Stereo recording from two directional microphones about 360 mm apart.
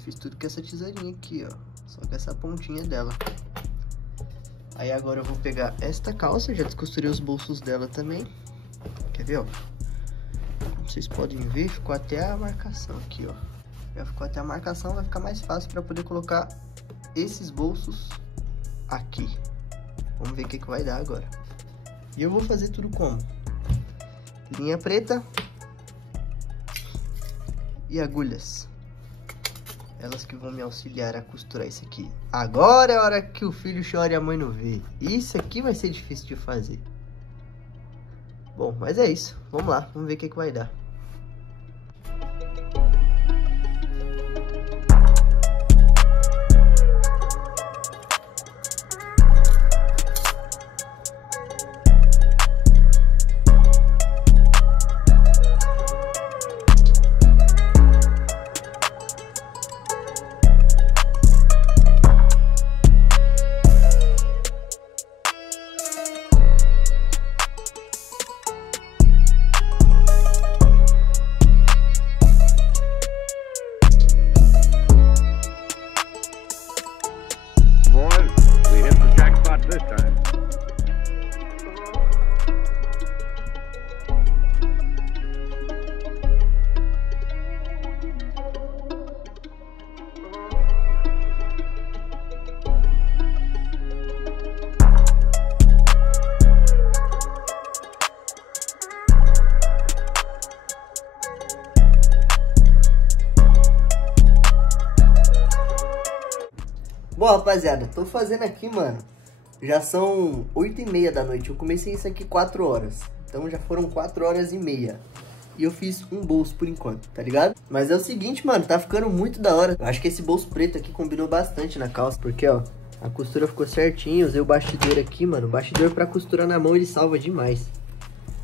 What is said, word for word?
Fiz tudo com essa tesourinha aqui, ó. Só com essa pontinha dela. Aí agora eu vou pegar esta calça, já descosturei os bolsos dela também. Quer ver, ó? Como vocês podem ver, ficou até a marcação aqui, ó. Já ficou até a marcação, vai ficar mais fácil para poder colocar esses bolsos aqui. Vamos ver o que que vai dar agora. E eu vou fazer tudo como? Linha preta e agulhas. Elas que vão me auxiliar a costurar isso aqui. Agora é a hora que o filho chora e a mãe não vê. Isso aqui vai ser difícil de fazer. Bom, mas é isso. Vamos lá, vamos ver o que que vai dar. Bom, rapaziada, tô fazendo aqui, mano, já são oito e meia da noite. Eu comecei isso aqui quatro horas, então já foram quatro horas e meia. E eu fiz um bolso por enquanto, tá ligado? Mas é o seguinte, mano, tá ficando muito da hora. Eu acho que esse bolso preto aqui combinou bastante na calça, porque, ó, a costura ficou certinho. Usei o bastidor aqui, mano. O bastidor pra costurar na mão, ele salva demais.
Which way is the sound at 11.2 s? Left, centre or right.
Centre.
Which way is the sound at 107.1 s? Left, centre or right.
Centre.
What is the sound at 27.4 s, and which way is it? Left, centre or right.
Speech, centre.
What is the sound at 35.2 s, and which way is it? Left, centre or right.
Speech, centre.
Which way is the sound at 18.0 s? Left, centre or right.
Centre.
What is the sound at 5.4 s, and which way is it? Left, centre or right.
Speech, centre.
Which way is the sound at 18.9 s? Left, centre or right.
Centre.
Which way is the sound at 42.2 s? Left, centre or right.
Centre.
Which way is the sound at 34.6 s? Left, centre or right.
Left.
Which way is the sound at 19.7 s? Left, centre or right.
Centre.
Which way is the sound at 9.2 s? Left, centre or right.
Centre.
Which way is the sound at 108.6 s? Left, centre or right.
Centre.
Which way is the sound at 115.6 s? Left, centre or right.
Centre.